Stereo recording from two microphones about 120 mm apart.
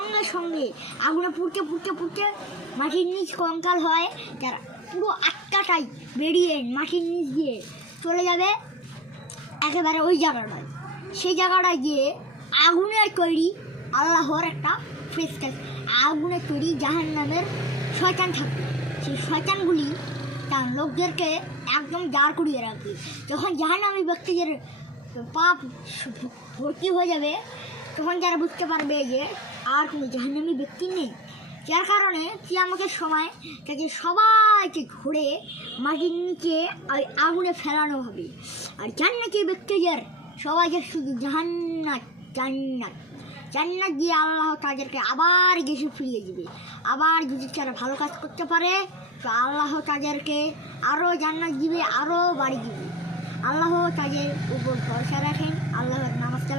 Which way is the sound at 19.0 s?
60° left (ahead or behind).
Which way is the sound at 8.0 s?
55° left (ahead or behind).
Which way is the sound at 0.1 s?
50° left (ahead or behind).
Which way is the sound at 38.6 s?
55° left (ahead or behind).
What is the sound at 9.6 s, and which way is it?
A woman's voice, 50° left (ahead or behind).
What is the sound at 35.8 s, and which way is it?
A woman's voice, 55° left (ahead or behind).